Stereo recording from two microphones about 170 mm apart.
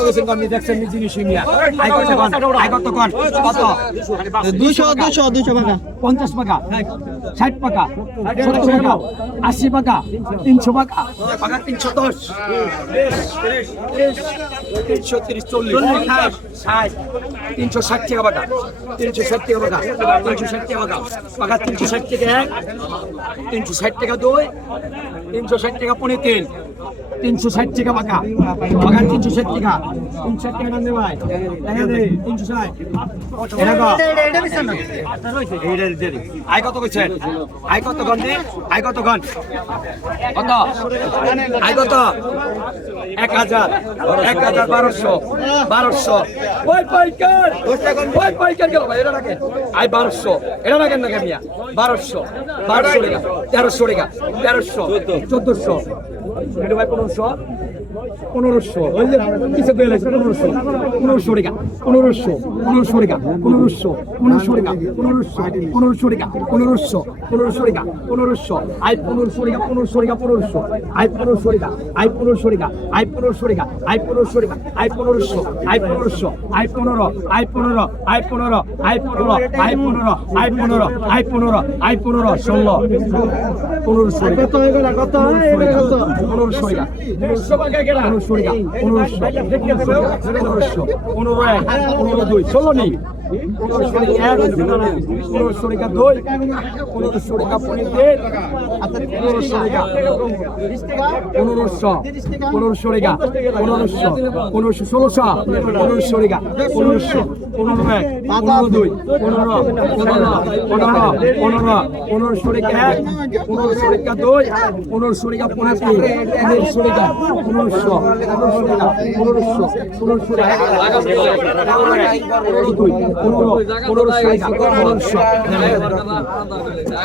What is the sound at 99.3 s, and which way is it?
Speech, 5° right (ahead or behind).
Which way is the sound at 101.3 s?
5° left (ahead or behind).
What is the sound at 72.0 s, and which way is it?
A man's voice, 10° right (ahead or behind).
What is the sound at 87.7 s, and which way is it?
Speech, 5° left (ahead or behind).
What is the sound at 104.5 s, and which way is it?
Speech, 10° left (ahead or behind).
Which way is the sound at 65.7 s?
15° left (ahead or behind).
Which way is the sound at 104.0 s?
30° left (ahead or behind).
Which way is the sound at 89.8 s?
Centre (ahead or behind).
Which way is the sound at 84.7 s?
55° right (ahead or behind).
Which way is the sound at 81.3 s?
5° left (ahead or behind).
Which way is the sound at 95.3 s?
10° left (ahead or behind).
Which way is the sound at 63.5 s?
15° left (ahead or behind).